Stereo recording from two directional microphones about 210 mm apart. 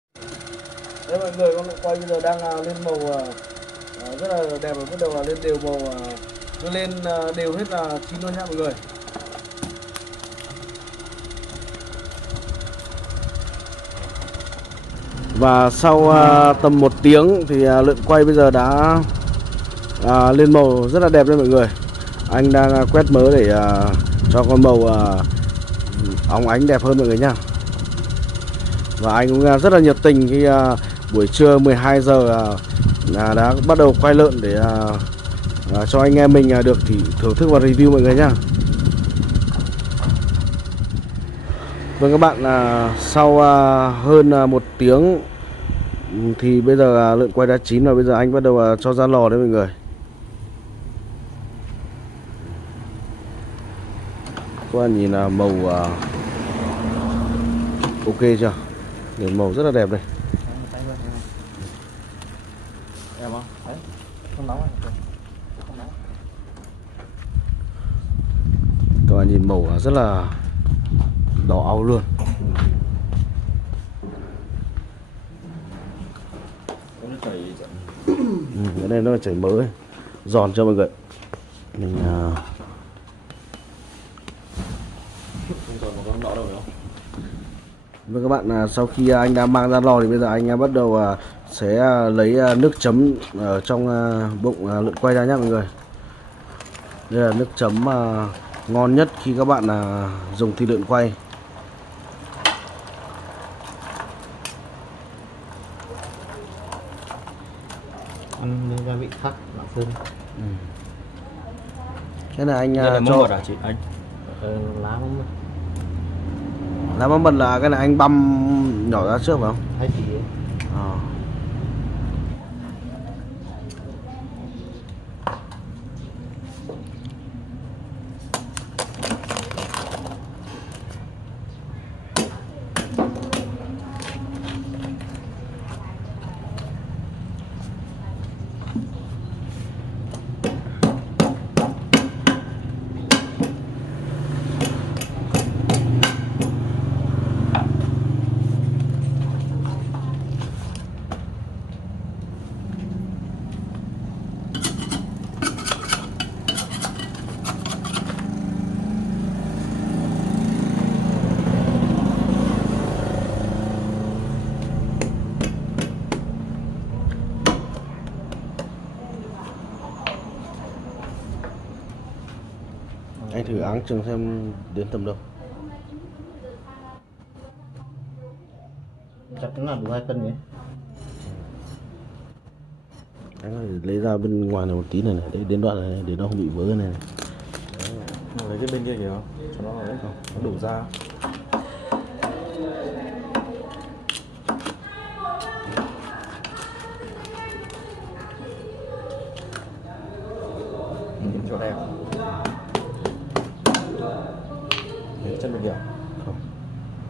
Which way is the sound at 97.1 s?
5° right (ahead or behind).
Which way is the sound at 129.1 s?
Centre (ahead or behind).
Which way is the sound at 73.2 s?
Centre (ahead or behind).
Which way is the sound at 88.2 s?
10° right (ahead or behind).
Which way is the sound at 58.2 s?
5° left (ahead or behind).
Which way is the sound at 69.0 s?
Centre (ahead or behind).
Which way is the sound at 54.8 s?
5° right (ahead or behind).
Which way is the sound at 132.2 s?
Centre (ahead or behind).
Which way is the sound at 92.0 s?
5° right (ahead or behind).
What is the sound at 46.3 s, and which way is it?
Speech, 5° right (ahead or behind).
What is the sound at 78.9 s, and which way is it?
Speech, centre (ahead or behind).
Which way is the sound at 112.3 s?
Centre (ahead or behind).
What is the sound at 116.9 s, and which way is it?
A man's voice, centre (ahead or behind).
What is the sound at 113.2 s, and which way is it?
Speech, 55° left (ahead or behind).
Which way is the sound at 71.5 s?
10° right (ahead or behind).